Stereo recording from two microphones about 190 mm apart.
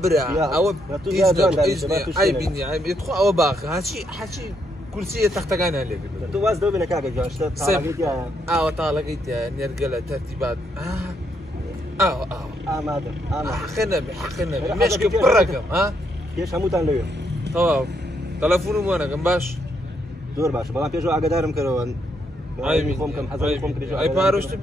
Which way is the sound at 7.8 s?
15° right (ahead or behind).